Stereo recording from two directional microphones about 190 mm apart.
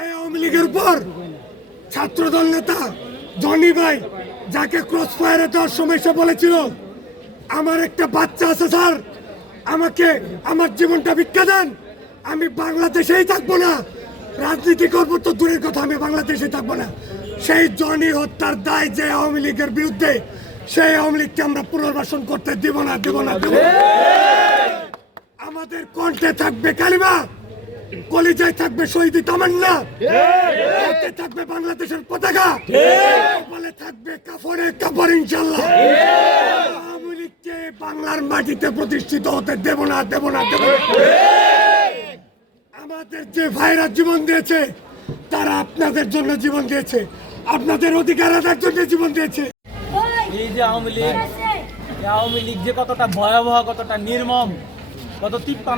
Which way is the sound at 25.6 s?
20° left (ahead or behind).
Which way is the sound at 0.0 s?
15° left (ahead or behind).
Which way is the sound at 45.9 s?
20° left (ahead or behind).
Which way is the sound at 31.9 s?
20° left (ahead or behind).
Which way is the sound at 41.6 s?
50° right (ahead or behind).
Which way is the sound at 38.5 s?
15° left (ahead or behind).